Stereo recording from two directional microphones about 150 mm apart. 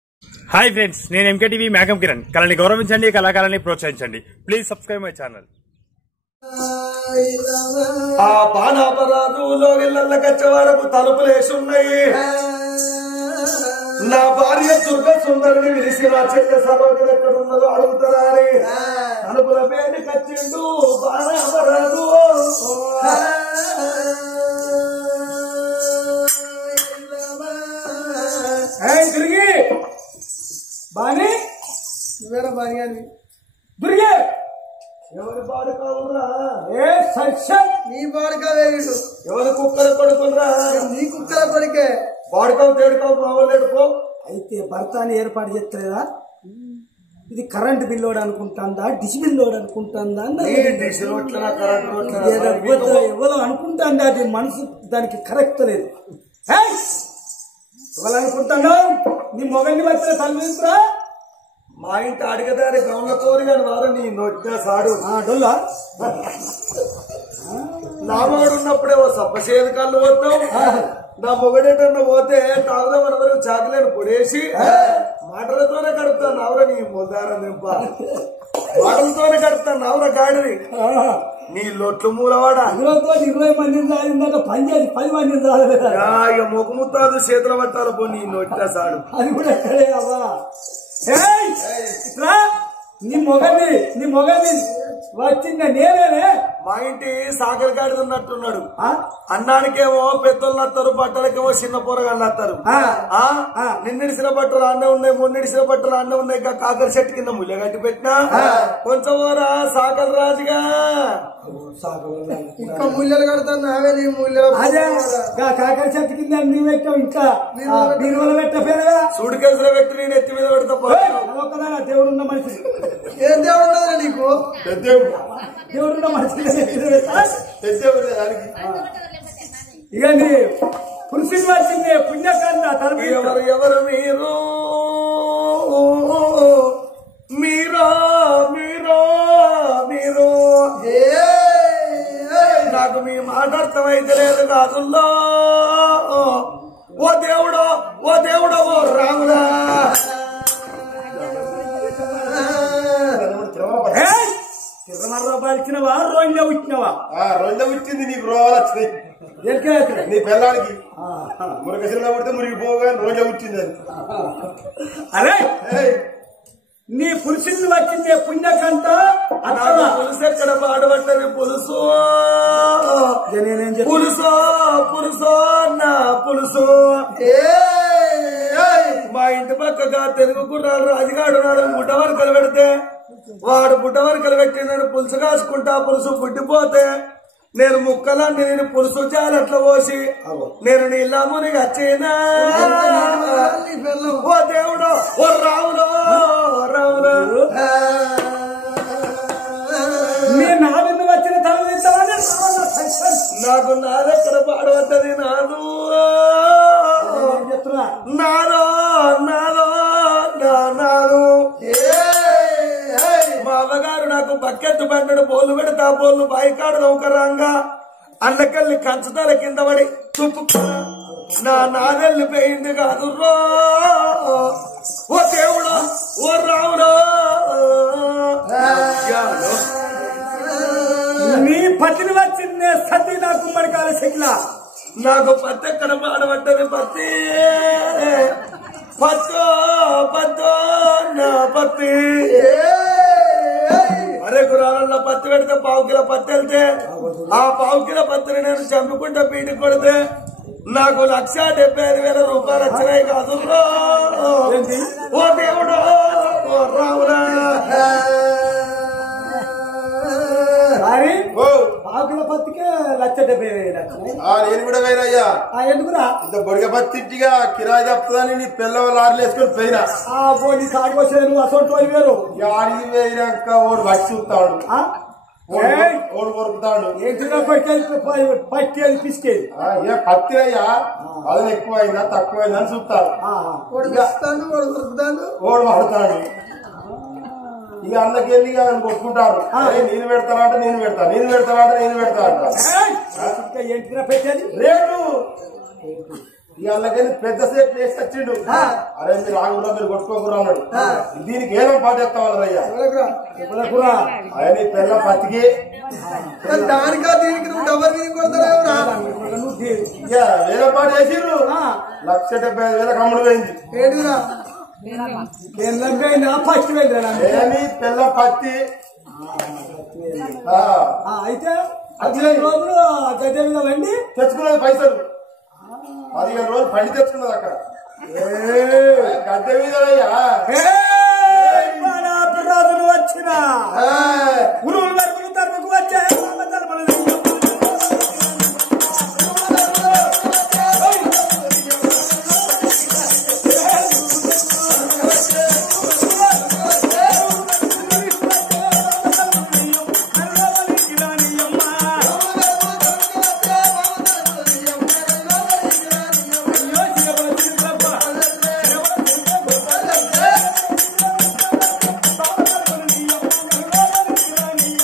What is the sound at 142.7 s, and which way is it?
A man's voice, 15° left (ahead or behind).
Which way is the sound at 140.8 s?
Centre (ahead or behind).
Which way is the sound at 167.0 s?
10° right (ahead or behind).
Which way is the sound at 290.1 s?
10° left (ahead or behind).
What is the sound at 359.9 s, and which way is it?
Music, centre (ahead or behind).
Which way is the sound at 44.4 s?
20° right (ahead or behind).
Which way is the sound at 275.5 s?
15° right (ahead or behind).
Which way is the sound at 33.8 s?
25° right (ahead or behind).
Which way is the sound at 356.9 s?
Centre (ahead or behind).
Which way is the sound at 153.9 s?
15° right (ahead or behind).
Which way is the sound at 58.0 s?
20° right (ahead or behind).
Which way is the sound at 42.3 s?
10° left (ahead or behind).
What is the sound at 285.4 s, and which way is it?
A man's voice, 10° left (ahead or behind).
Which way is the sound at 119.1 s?
15° left (ahead or behind).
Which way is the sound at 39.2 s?
5° left (ahead or behind).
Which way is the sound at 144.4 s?
10° left (ahead or behind).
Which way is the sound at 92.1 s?
15° right (ahead or behind).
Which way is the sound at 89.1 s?
25° right (ahead or behind).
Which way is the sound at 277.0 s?
20° right (ahead or behind).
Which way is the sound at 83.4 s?
25° right (ahead or behind).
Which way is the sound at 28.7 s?
20° right (ahead or behind).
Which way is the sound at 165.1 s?
15° right (ahead or behind).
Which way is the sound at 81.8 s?
15° left (ahead or behind).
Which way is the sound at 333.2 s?
15° right (ahead or behind).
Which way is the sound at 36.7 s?
20° right (ahead or behind).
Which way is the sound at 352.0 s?
Centre (ahead or behind).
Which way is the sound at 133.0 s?
15° left (ahead or behind).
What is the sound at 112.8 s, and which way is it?
A man's voice, 5° right (ahead or behind).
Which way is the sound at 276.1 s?
10° left (ahead or behind).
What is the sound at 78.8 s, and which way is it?
A man's voice, 10° left (ahead or behind).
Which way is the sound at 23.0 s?
Centre (ahead or behind).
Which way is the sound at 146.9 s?
15° left (ahead or behind).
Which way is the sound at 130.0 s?
15° right (ahead or behind).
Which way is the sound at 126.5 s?
15° right (ahead or behind).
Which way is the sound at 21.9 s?
5° left (ahead or behind).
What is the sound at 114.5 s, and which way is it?
A man's voice, 15° right (ahead or behind).